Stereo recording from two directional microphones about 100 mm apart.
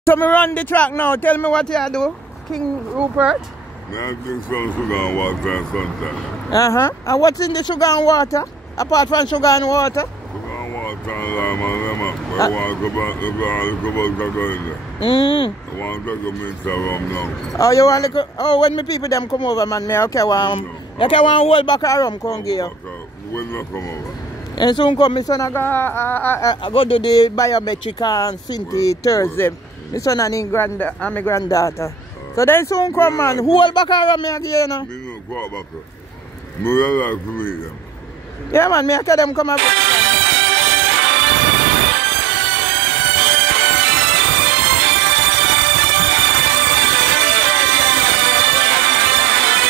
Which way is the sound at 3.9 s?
35° left (ahead or behind).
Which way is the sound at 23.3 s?
25° left (ahead or behind).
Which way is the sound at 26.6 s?
65° left (ahead or behind).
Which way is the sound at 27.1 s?
40° left (ahead or behind).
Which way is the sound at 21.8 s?
40° left (ahead or behind).